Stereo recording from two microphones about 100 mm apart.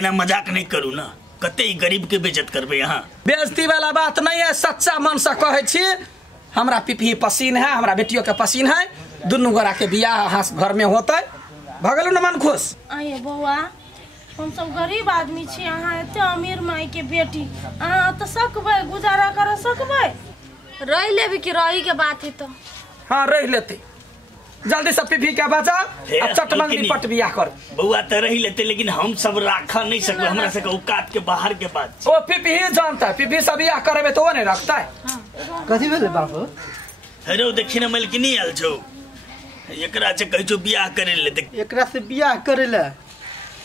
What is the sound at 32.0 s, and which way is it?
Speech, 15° right (ahead or behind).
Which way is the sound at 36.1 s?
10° right (ahead or behind).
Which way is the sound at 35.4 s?
40° right (ahead or behind).